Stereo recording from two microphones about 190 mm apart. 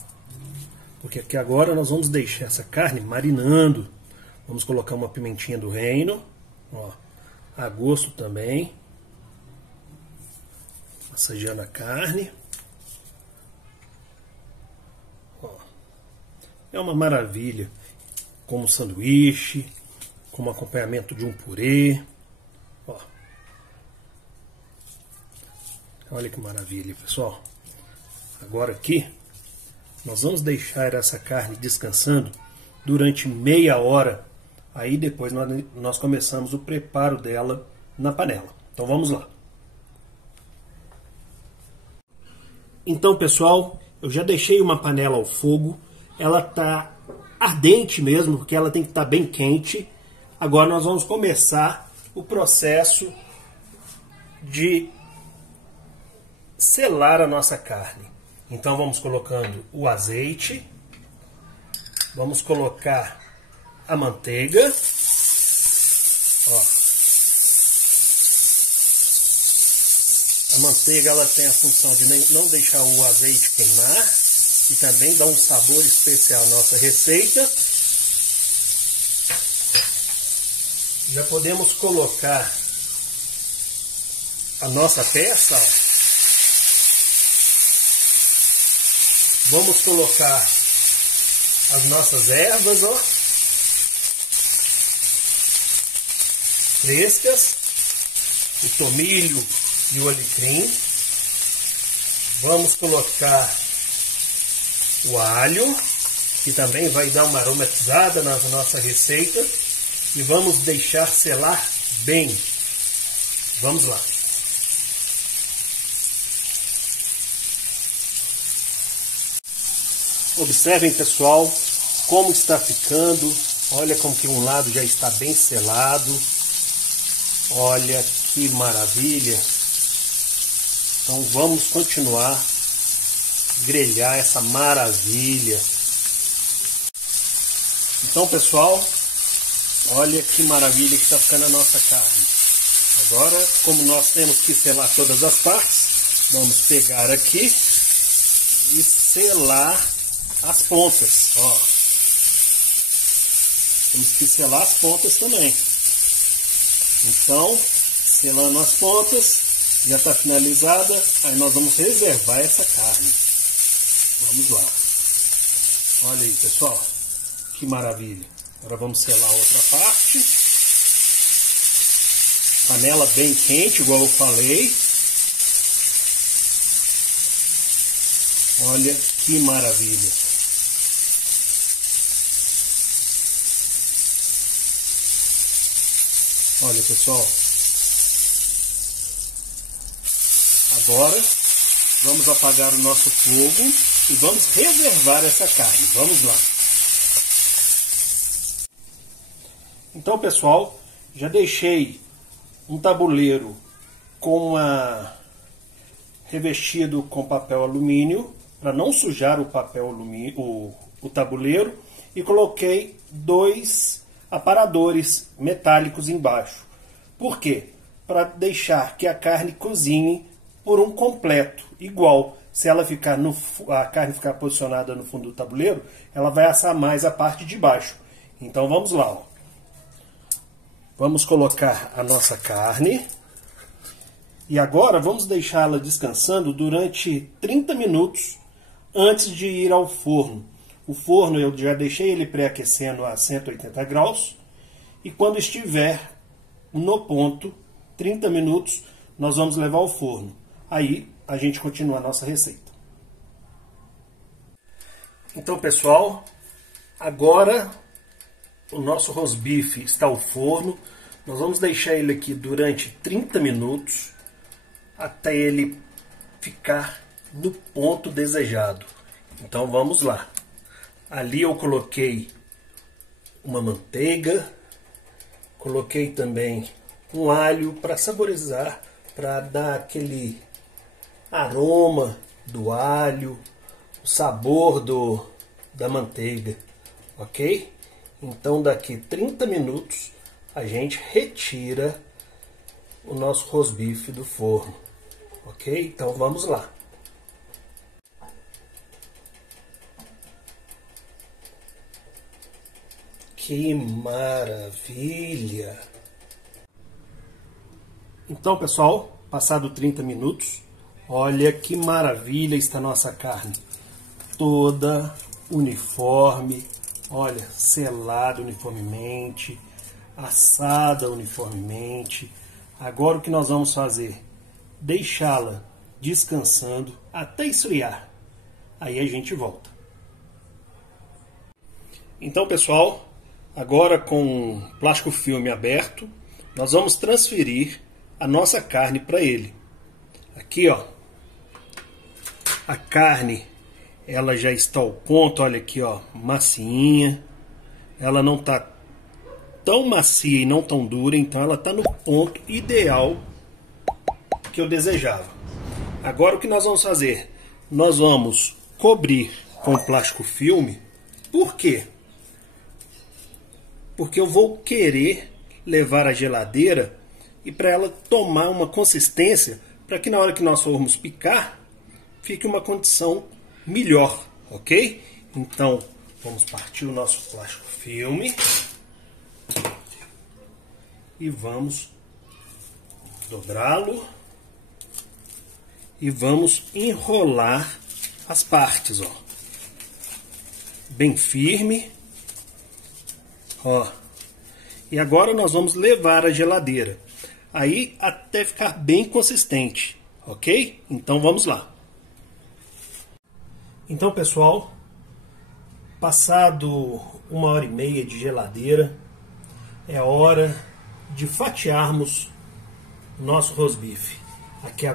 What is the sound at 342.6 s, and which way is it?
Speech, 60° left (ahead or behind).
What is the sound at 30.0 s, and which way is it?
Speech, 50° right (ahead or behind).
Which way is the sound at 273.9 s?
Centre (ahead or behind).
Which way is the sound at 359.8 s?
60° left (ahead or behind).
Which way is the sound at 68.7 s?
Centre (ahead or behind).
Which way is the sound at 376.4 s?
75° left (ahead or behind).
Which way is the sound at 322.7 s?
35° right (ahead or behind).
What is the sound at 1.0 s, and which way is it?
A man's voice, 50° right (ahead or behind).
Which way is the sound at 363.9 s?
65° left (ahead or behind).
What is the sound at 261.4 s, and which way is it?
Speech, 10° left (ahead or behind).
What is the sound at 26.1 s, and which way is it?
Speech, 45° right (ahead or behind).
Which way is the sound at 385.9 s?
65° left (ahead or behind).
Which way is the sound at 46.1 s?
25° right (ahead or behind).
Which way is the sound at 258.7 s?
5° left (ahead or behind).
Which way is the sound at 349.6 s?
55° left (ahead or behind).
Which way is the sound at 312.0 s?
25° right (ahead or behind).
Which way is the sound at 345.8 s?
50° left (ahead or behind).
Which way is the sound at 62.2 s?
60° right (ahead or behind).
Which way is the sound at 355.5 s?
Centre (ahead or behind).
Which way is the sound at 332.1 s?
50° left (ahead or behind).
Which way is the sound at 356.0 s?
65° left (ahead or behind).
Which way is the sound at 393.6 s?
60° left (ahead or behind).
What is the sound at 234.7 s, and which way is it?
Speech, 35° right (ahead or behind).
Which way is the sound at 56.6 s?
55° right (ahead or behind).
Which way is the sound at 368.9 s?
55° left (ahead or behind).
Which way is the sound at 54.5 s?
50° right (ahead or behind).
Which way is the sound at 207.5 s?
40° right (ahead or behind).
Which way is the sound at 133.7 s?
Centre (ahead or behind).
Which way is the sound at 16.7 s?
40° right (ahead or behind).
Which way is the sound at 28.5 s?
40° right (ahead or behind).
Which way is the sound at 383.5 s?
70° left (ahead or behind).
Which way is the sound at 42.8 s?
25° right (ahead or behind).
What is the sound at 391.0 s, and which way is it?
Speech, 60° left (ahead or behind).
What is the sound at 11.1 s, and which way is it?
Speech, 45° right (ahead or behind).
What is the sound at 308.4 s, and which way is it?
Speech, 25° right (ahead or behind).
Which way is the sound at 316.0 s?
30° right (ahead or behind).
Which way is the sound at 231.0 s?
40° right (ahead or behind).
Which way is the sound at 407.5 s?
40° left (ahead or behind).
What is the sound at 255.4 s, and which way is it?
Speech, 10° left (ahead or behind).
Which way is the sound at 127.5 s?
Centre (ahead or behind).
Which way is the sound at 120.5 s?
Centre (ahead or behind).